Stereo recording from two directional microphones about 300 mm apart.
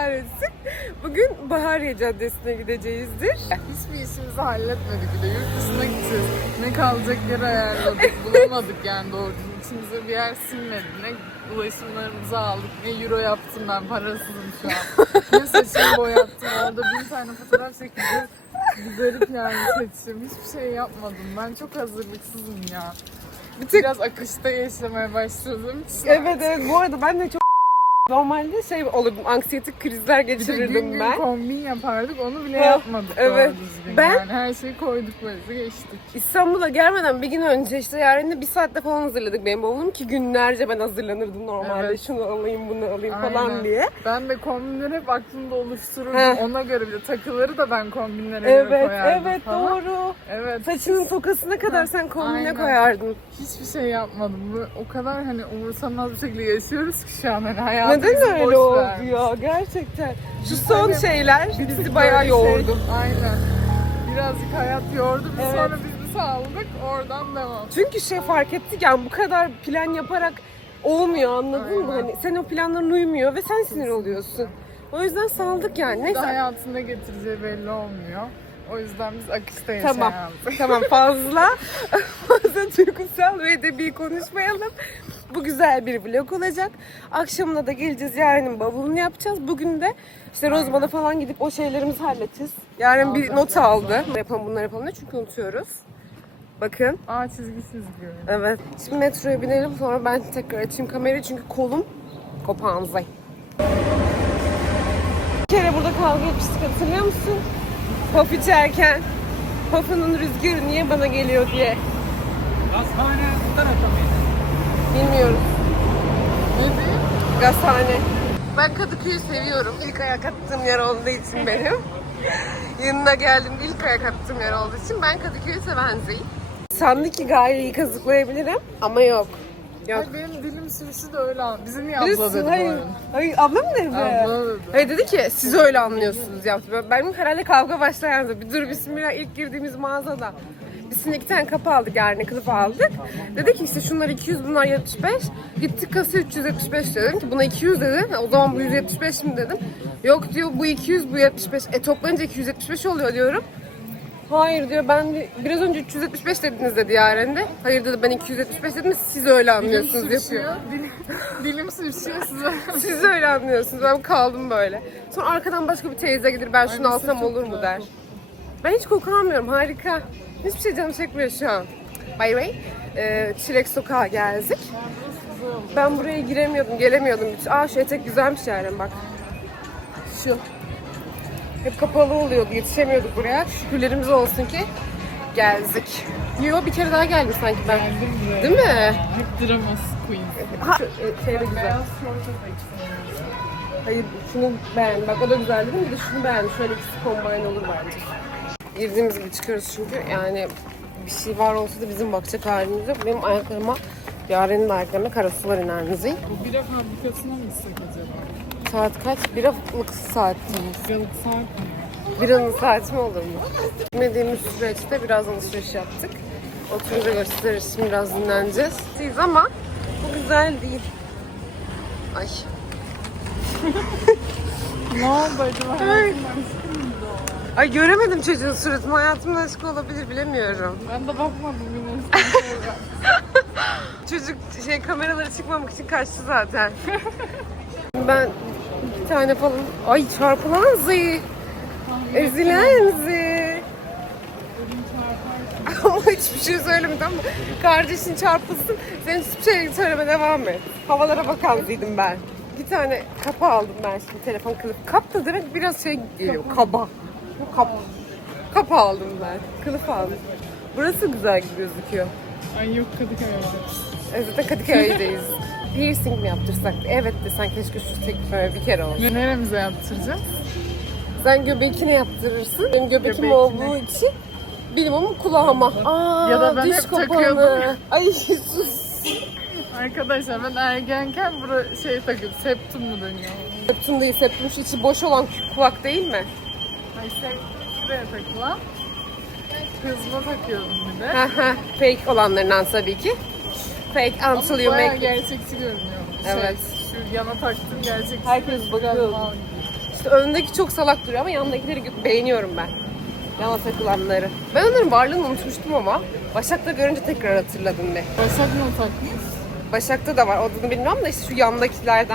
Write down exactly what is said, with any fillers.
Bugün Bahariye Caddesi'ne gideceğizdir. Hiçbir işimizi halletmedik bile. Yurt dışına gideceğiz. Ne kalacak yer ayarladık. Bulamadık yani doğru düzgün. İçimize bir yer sinmedi. Ne ulaşımlarımızı aldık. Ne euro yaptım ben. Parasızım şu an. Ne saçımı boyattım. Orada bin tane fotoğraf çekildi. Bir garip yani saçım. Hiçbir şey yapmadım. Ben çok hazırlıksızım ya. Bir tek... Biraz akışta yaşamaya başladım. Evet evet. Bu arada ben de çok normalde şey olurdum, anksiyetik krizler geçirirdim gün gün ben. Kombin yapardık, onu bile yapmadık. Evet. Ben yani her şeyi koyduk böyle geçtik. İstanbul'a gelmeden bir gün önce işte Yaren'le bir saatte falan hazırladık benim bavulum ki günlerce ben hazırlanırdım normalde. Evet. Şunu alayım, bunu alayım aynen falan diye. Ben de kombinleri hep aklımda oluştururdum. Heh. Ona göre bir de takıları da ben kombinlere evet, göre koyardım. Evet, evet doğru. Evet. Saçının tokasına kadar sen kombine aynen. koyardın. Hiçbir şey yapmadım. Bu o kadar hani umursamaz bir şekilde yaşıyoruz ki şu an hani hayatım. Neden öyle oldu vermiş. Ya gerçekten. Şu son hani, şeyler bizi bayağı yordu. Şey, aynen. Birazcık hayat yordu. Biz evet. Sonra bizi saldık. Oradan devam. Çünkü şey fark ettik yani bu kadar plan yaparak olmuyor anladın aynen. mı? Hani sen o planların uymuyor ve sen sinir oluyorsun. O yüzden saldık yani. Neyse. Hayatında getireceği belli olmuyor. O yüzden biz akışta yaşayalım. Tamam. Tamam fazla fazla duygusal ve edebi konuşmayalım. Bu güzel bir vlog olacak. Akşamına da geleceğiz. Yaren'in bavulunu yapacağız. Bugün de işte Rozman'a falan gidip o şeylerimizi halledeceğiz. Yaren bir not aldı. Yapalım bunları yapalım da çünkü unutuyoruz. Bakın. Aa çizgi çizgi. Evet. Şimdi metroya binelim sonra ben tekrar açayım kamerayı çünkü kolum kopağınızdayım. Bir kere burada kavga etmiştik hatırlıyor musun? Paf içerken. Paf'ın rüzgarı niye bana geliyor diye. Gazhane bu tarafta mıydı? Bilmiyoruz. Neydi? Gazhane. Ben Kadıköy'ü seviyorum. İlk ayak attığım yer olduğu için benim. Yanına geldim ilk ayak attığım yer olduğu için ben Kadıköy'ü seven zeyim. Sandı ki Gaye'yi kazıklayabilirim ama yok. Yok. Hayır, benim dilim sürüsü de öyle anlıyor. Bizim niye abla dedi hayır, hayır, abla mı dedi? Abla dedi. Hayır dedi ki siz öyle anlıyorsunuz yaptı. Benim herhalde kavga başlayan bir dur bismillah ilk girdiğimiz mağazada. Biz iki tane kapı aldık yani kılıf aldık. Dedi ki işte şunlar iki yüz bunlar yetmiş beş. Gittik kasiye üç yüz yetmiş beş dedim ki buna iki yüz dedi. O zaman bu yüz yetmiş beş mi dedim. Yok diyor bu iki yüz bu yetmiş beş. E toplanınca iki yüz yetmiş beş oluyor diyorum. Hayır diyor ben de, biraz önce üç yüz yetmiş beş dediniz dedi Yaren'de. Hayır dedi ben iki yüz yetmiş beş dedim siz öyle anlıyorsunuz dilim yapıyor. Dilim, dilim sürçüyor siz öyle siz öyle anlıyorsunuz. Ben kaldım böyle. Sonra arkadan başka bir teyze gelir ben şunu Aynı alsam olur mu der. Ben hiç koku almıyorum. Harika. Hiçbir şey canım çekmiyor şu an. By the way, e, Çilek Sokağa geldik. Ben buraya giremiyordum, gelemiyordum. Aa şu etek güzelmiş yani bak. Şu. Hep kapalı oluyordu, yetişemiyorduk buraya. Şükürlerimiz olsun ki geldik. Yo bir kere daha geldim sanki ben. Geldim buraya. Değil mi? Hep Dramas Queen. Ha, şu şey de güzel. Beyaz Hayır şunu beğendim. Bak o da güzel değil mi? Bir de şunu beğendim. Şöyle ikisi combine olur bence. Girdiğimiz gibi çıkıyoruz çünkü yani bir şey var olsa da bizim bakacak halimiz yok. Benim ayaklarıma, Yaren'in ayaklarına karasular inerinizi. Bu bira fabrikasına mı gitsek acaba? Saat kaç? Biralık saatimiz. Biralık saat mi? Biranın saati mi olur mu? Gitmediğimiz süreçte biraz alışveriş yaptık. Oturunca gösteririz. Şimdi biraz dinleneceğiz. Siz ama bu güzel değil. Ay. Ne oldu acaba? Ay. Ay göremedim çocuğun suratını. Hayatımın aşkı olabilir bilemiyorum. Ben de bakmadım yine. Çocuk şey kameralara çıkmamak için kaçtı zaten. Ben bir tane falan... Ay çarpılan zı. Ezilen zı. Ama hiçbir şey söylemedi ama kardeşin çarpılsın. Sen hiçbir şey söyleme devam et. Havalara bakan zıydım ben. Bir tane kapa aldım ben şimdi telefon kılıf. Kap da demek biraz şey geliyor. Kaba. Bu kap. Kapa aldım ben. Kılıf aldım. Burası güzel gibi gözüküyor. Ay yok Kadıköy'deyiz. Evet zaten Kadıköy'deyiz. Piercing mi yaptırsak? Evet desen keşke şu teklifime bir kere olsun. Neremize yaptıracağız? Sen göbekine yaptırırsın. Benim göbekim göbekine olduğu için minimum kulağıma. Aa, ya da ben diş hep takıyordum. Ay sus. Arkadaşlar ben ergenken bura şey takıyordum. Septum mu dönüyor? Septum değil, septum şu içi boş olan kulak değil mi? Ay şey şuraya takılan. Kızma takıyordum bir de. Haha, fake olanlarından tabii ki. Fake until you make. Ama gerçekçi görünüyor. Evet. Şey, şu yana taktım gerçekçi. Herkes bakıyor. İşte öndeki çok salak duruyor ama yandakileri beğeniyorum ben. Yana takılanları. Ben onların varlığını unutmuştum ama Başak'ta görünce tekrar hatırladım be. Başak mı takmış? Başak'ta da var. Adını bilmiyorum da işte şu yandakilerden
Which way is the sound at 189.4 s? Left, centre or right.
Left.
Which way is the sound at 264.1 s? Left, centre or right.
Centre.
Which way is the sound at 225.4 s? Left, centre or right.
Centre.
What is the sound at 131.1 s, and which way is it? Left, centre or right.
Speech, centre.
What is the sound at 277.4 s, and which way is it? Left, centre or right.
Speech, centre.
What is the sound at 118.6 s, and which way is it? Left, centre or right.
Speech, centre.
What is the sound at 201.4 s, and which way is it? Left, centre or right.
Speech, centre.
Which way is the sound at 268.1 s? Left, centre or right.
Centre.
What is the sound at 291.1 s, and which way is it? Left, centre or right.
Speech, centre.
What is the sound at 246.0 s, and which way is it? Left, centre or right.
Speech, centre.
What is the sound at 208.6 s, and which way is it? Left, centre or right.
Speech, centre.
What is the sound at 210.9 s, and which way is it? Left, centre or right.
Speech, left.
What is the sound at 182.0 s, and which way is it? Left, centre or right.
Speech, centre.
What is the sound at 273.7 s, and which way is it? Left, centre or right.
Speech, centre.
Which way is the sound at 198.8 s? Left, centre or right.
Centre.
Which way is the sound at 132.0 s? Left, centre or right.
Centre.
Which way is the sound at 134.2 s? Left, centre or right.
Centre.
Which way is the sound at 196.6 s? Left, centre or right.
Centre.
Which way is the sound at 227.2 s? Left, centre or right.
Centre.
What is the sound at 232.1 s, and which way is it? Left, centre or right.
Speech, centre.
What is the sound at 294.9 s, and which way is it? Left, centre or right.
Speech, centre.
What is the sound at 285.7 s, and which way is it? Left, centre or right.
Speech, centre.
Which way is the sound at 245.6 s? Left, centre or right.
Centre.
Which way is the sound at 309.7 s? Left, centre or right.
Centre.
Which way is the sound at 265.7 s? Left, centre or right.
Centre.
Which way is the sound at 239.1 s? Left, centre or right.
Centre.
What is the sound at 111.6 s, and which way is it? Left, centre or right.
Speech, centre.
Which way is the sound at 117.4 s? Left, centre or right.
Centre.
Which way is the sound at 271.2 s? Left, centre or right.
Centre.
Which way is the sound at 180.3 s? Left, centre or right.
Centre.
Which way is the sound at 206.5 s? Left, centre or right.
Left.